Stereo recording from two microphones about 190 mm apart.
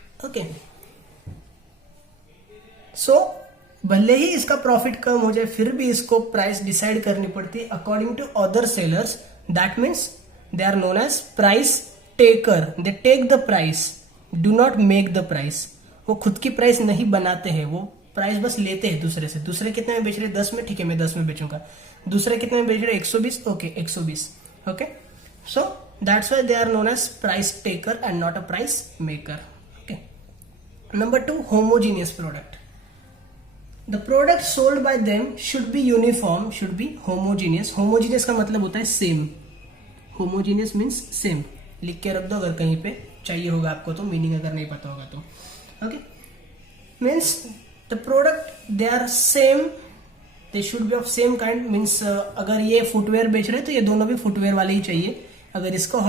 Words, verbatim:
Okay, सो भले ही इसका profit कम हो जाए फिर भी इसको प्राइस डिसाइड करनी पड़ती है according to other sellers. That means they are known as price taker. They take the price, do not make the price. वो खुद की प्राइस नहीं बनाते हैं, वो प्राइस बस लेते हैं दूसरे से. दूसरे कितने में बेच रहे? दस में, ठीक है मैं दस में बेचूंगा. दूसरे कितने में बेच रहे? एक सौ बीस, ओके एक सौ बीस. Okay, so that's why they are known as price taker and not a price maker. Okay, number two, homogeneous product. The product sold by them should be uniform, should be homogeneous. Homogeneous का मतलब होता है same. Homogeneous means same. लिख के रख दो अगर कहीं पे चाहिए होगा आपको तो, मीनिंग अगर नहीं पता होगा तो. Okay, means the product they are same, they should be of same kind. means uh, अगर ये फुटवेयर बेच रहे हैं तो ये दोनों भी फुटवेयर वाले ही चाहिए. अगर इसको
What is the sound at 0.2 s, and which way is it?
A woman's voice, 35° right (ahead or behind).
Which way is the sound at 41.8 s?
35° right (ahead or behind).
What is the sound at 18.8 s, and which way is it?
A woman's voice, 40° right (ahead or behind).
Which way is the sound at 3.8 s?
45° right (ahead or behind).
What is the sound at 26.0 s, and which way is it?
A woman's voice, 40° right (ahead or behind).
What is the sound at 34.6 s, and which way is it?
A woman's voice, 40° right (ahead or behind).